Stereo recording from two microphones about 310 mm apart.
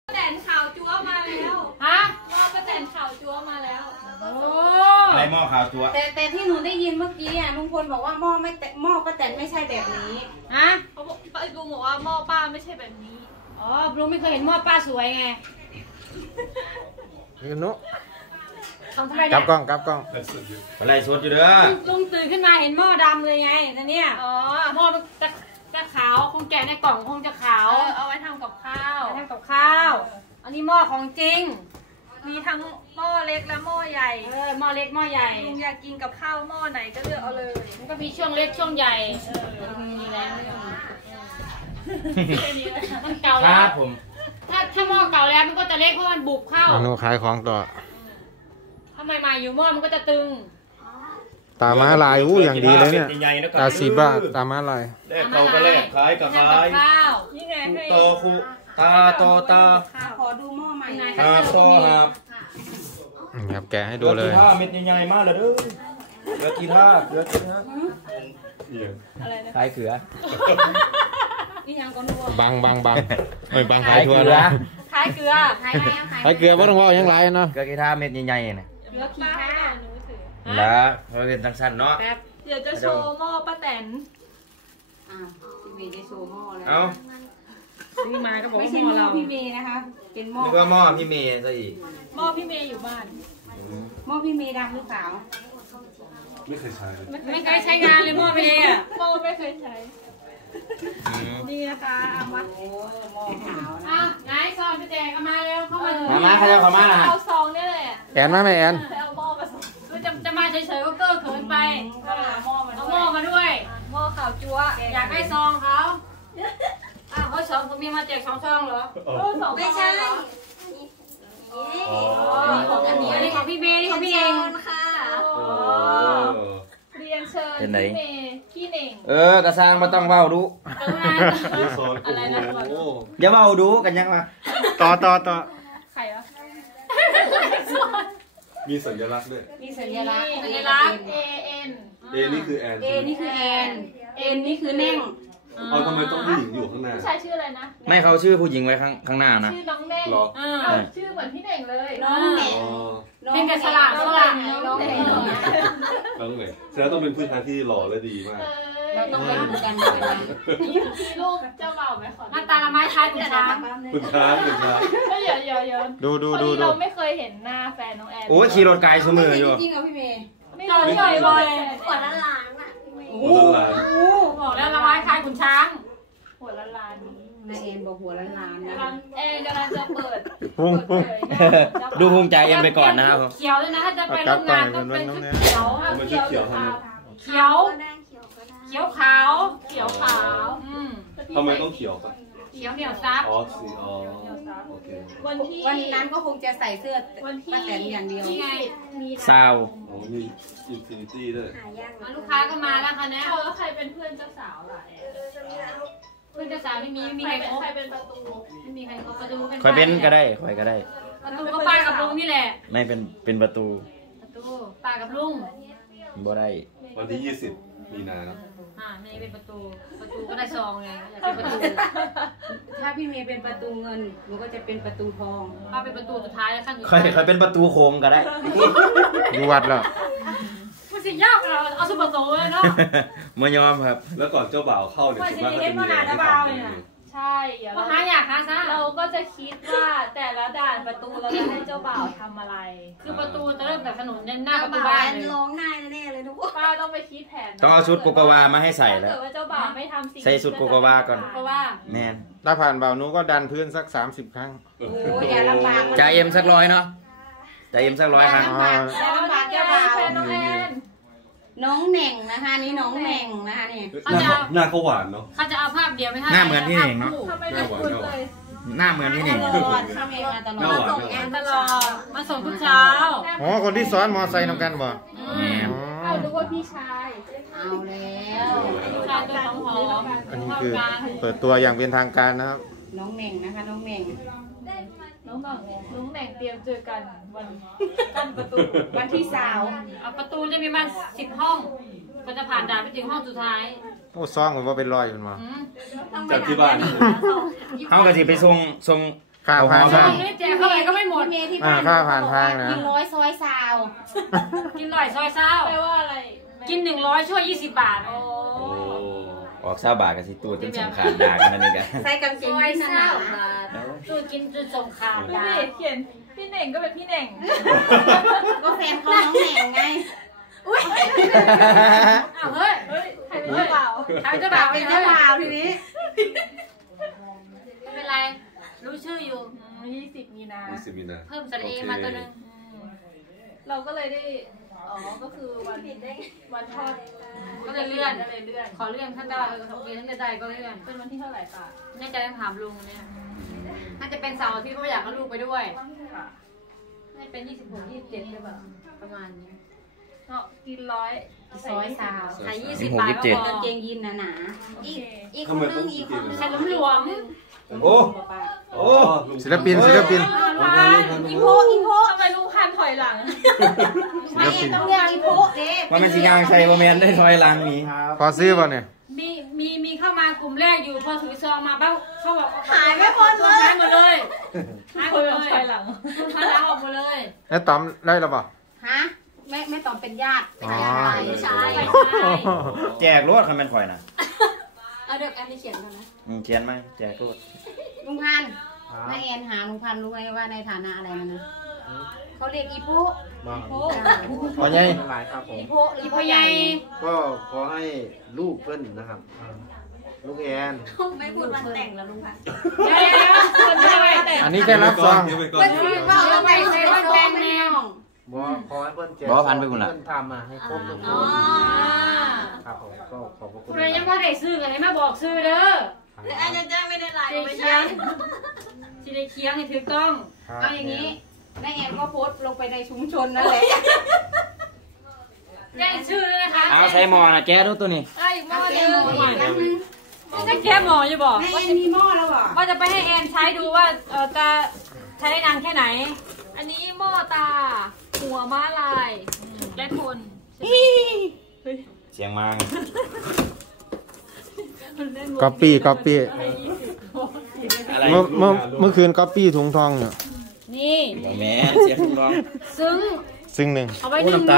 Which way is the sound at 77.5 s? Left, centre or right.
Centre.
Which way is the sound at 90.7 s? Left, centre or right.
Right.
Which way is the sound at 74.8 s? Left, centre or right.
Centre.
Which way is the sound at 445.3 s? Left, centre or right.
Centre.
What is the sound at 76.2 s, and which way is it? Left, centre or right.
A man's voice, centre.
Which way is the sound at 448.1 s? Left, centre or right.
Centre.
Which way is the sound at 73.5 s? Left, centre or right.
Right.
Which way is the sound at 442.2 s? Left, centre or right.
Centre.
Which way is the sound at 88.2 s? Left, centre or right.
Left.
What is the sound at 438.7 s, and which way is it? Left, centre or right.
Speech, centre.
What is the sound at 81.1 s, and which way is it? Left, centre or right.
Speech, right.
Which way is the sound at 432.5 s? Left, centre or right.
Centre.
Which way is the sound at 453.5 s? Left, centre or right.
Centre.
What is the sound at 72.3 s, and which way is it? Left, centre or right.
Speech, right.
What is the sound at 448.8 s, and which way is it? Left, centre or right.
A man's voice, centre.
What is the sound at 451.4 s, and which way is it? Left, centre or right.
Speech, right.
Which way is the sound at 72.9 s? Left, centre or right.
Centre.